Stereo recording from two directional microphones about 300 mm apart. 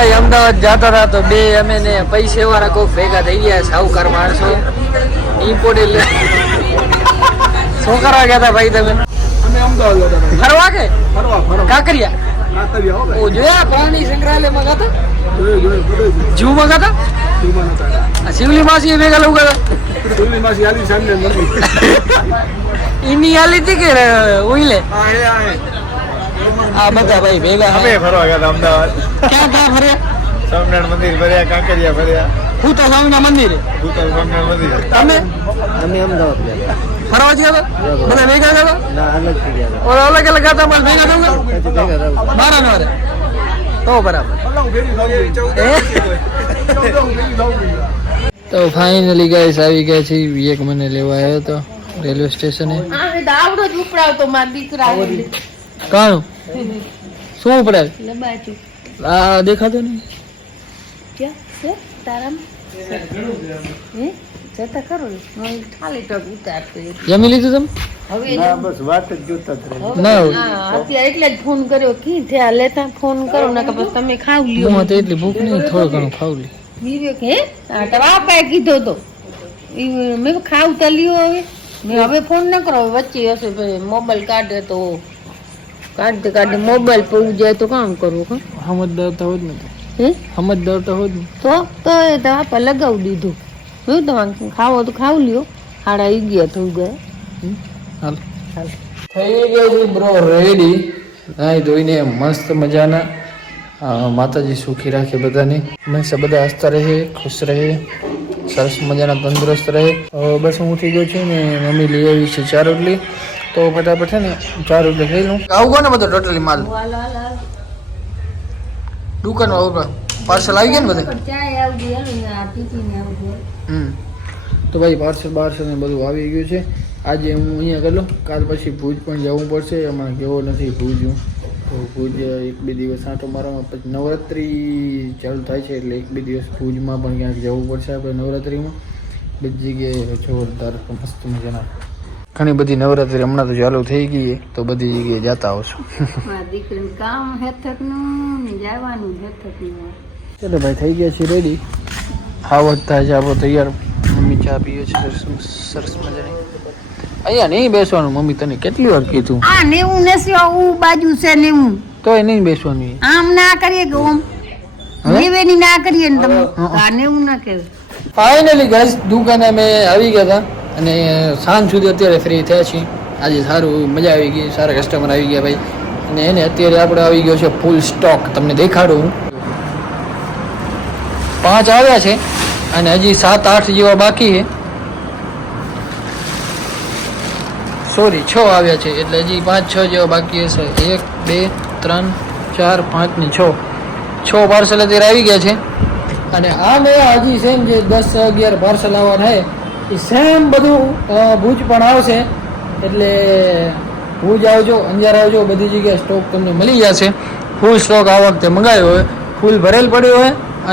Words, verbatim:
અમદાવાદ જતા હતા તો બે અમે ને પૈસા વાળા કોઈ ભેગા થઈ ગયા સાહુકાર માણસો ઇમ્પોર્ટેડ શું કરવા ગયા હતા ભાઈ તમે? અમે અમદાવાદ હતા ફરવા કે ફરવા ફરવા કાંકરિયા કાંકરિયા ઓ જોયા પ્રાણી સંગ્રહાલયમાં ગયા હતા જોયું જોયું જૂ માં ગયા હતા જૂ માં હતા શિવલી માસી ભેગા લોકો ગયા શિવલી માસી આલી સામે નથી ઇની આલી હતી કે ઓઈલે હા એ આ આ બધા ભાઈ ભેગા અમે ફરવા ગયા અમદાવાદ ક્યાં ક્યાં ફર્યા? સ્વામિનારાયણ મંદિર ફર્યા, કાંકરિયા ફર્યા, ભૂતા સ્વામિનારાયણ મંદિર ભૂતા સ્વામિનારાયણ મંદિર. તમે? અમે અમદાવાદ ગયા ફરવા ગયા હતા બધા ભેગા ગયા ના અલગ થઈ ગયા ઓર અલગ અલગ હતા પણ ભેગા થયું બારા નવારે તો બરાબર. તો ફાઇનલી ગાઈસ આવી ગયા છે. વિવેક મને લેવા આવ્યો તો રેલવે સ્ટેશને. આવડો જ ઉપડાવતો માર દીકરા કાણું શું ઉપડાવે લબાચું આ દેખાતો નહીં ક્યાં છે તારામ હે જતા કરો ખાલી ટક ઉતારતો જમી લીધું તમે? હવે ના બસ વાત જ જોતા જ ના અત્યારે એટલે જ ફોન કર્યો કી થયા લેતા ફોન કરો ને કે બસ તમે ખાવ લ્યો. હું તો એટલી ભૂખ નહીં થોડું ઘણું ખાવ લી વિવેક હે આ તો બાપાએ કીધો તો મેં ખાવ તો લ્યો હવે મેં હવે ફોન ન કરો વચ્ચે હશે મોબાઈલ કાઢે તો કાઢતે કાઢતે મોબાઈલ પડવું જાય તો કામ કરવું કા સમજદાર તો હોત ને હે સમજદાર તો હોત ને તો તો એ તો આપા લગાવી દીધું હું તમારે ખાવો તો ખાવ લ્યો હાડા આવી ગયા થઈ ગયા હાલ હાલ થઈ ગયો બ્રો રેડી નાઈ ધોઈને મસ્ત મજાના. માતાજી સુખી રાખે બધાને હંમેશા બધા હસતા રહે ખુશ રહે સરસ મજાના તંદુરસ્ત રહે. બસ હું ઉઠી ગયો છું ને મમ્મી લઈ આવી છે ચાર રોટલી તો ફટાફટ છે ને ચાર રોટલી ખાઈ લઉં. આવું ને બધો ટોટલી માલ દુકાન પાર્સલ આવી ગયા ને બધા હમ તો ભાઈ પાર્સલ બાર્સલ ને બધું આવી ગયું છે. આજે હું અહીંયા કરી લઉં કાલ પછી ભુજ પણ જવું પડશે. અમારે કેવો નથી ભુજ હું તો ભુજ એક બે દિવસ આંટો મારવામાં પછી નવરાત્રિ ચાલુ થાય છે એટલે એક બે દિવસ ભુજમાં પણ ક્યાંક જવું પડશે આપણે નવરાત્રિમાં. બધી જગ્યાએ જોરદાર મસ્ત મજાના ઘણી બધી નવરાત્રી હમણાં તો ચાલુ થઈ ગઈ તો બધી જગ્યાએ જતા આવશું. કામ હેથકનું જવાનું હેથકનું. ચલો ભાઈ થઈ ગયા છે રેડી. ખાવા થાય છે આપણો તૈયાર. મમ્મી ચા પીએ છે સરસ મજાની. અહીંયા નહીં બેસવાનું મમ્મી તને કેટલી વાર કીધું આ નેવું નેસી હું બાજુ છે નેવું તોય નહીં બેસવાનું આમ ના કરીએ કે ઓમ નેવેની ના કરીએ ને તમે આ નેવું ના કે. ફાઇનલી ગાઈસ દુકાને અમે આવી ગયા હતા અને સાંજ સુધી અત્યારે ફ્રી થયા છીએ. આજે સારું મજા આવી ગઈ સારા કસ્ટમર આવી ગયા ભાઈ અને એને અત્યારે આપણે આવી ગયો છે ફૂલ સ્ટોક. તમને દેખાડું પાંચ આવ્યા છે અને હજી સાત આઠ જેવા બાકી છે. સોરી છ આવ્યા છે એટલે હજી પાંચ છ જેવા બાકી હશે. એક બે ત્રણ ચાર પાંચ ને છ છ પાર્સલ અત્યારે આવી ગયા છે અને આ મેં હજી સેમ જે દસ અગિયાર પાર્સલ આવવાના છે એ સેમ બધું ભુજ પણ આવશે એટલે ભુજ આવજો અંજાર આવજો બધી જગ્યાએ સ્ટોક તમને મળી જશે. ફૂલ સ્ટોક આ વખતે મંગાવ્યો હોય ફૂલ ભરેલ પડ્યો હોય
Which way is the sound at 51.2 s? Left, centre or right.
Centre.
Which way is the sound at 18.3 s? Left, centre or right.
Centre.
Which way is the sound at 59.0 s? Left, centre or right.
Centre.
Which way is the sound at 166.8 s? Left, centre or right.
Right.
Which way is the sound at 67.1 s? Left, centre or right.
Centre.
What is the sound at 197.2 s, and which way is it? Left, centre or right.
A man's voice, centre.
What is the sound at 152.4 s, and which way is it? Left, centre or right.
A man's voice, centre.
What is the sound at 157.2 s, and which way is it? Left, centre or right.
A man's voice, centre.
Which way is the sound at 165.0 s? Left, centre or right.
Centre.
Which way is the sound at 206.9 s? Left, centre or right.
Centre.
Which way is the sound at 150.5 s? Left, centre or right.
Centre.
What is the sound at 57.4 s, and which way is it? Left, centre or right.
A man's voice, centre.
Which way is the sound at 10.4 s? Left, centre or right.
Centre.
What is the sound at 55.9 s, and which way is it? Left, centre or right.
A woman's voice, centre.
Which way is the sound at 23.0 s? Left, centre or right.
Centre.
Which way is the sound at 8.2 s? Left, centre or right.
Centre.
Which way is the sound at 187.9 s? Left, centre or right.
Centre.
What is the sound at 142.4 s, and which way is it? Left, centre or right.
Speech, centre.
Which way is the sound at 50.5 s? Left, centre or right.
Centre.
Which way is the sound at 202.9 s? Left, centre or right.
Centre.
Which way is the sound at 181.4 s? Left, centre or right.
Centre.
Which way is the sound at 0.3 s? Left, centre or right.
Centre.